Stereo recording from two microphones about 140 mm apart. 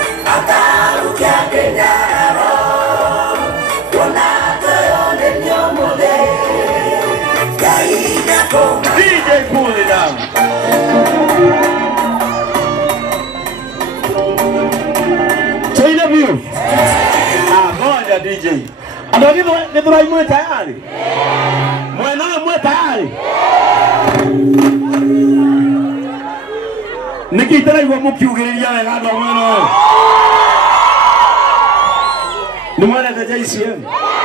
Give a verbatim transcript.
D J pull it down. J W. Ah, moja D J. Ando kitu kitu hai mwe tayari. Mwe na mwe tayari. Nikitara igwa mukiugereria wega ndo mwe no. Ni mwana ta J C M.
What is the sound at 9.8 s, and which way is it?
Music, 30° right (ahead or behind).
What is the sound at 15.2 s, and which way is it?
Music, 30° right (ahead or behind).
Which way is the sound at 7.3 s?
30° right (ahead or behind).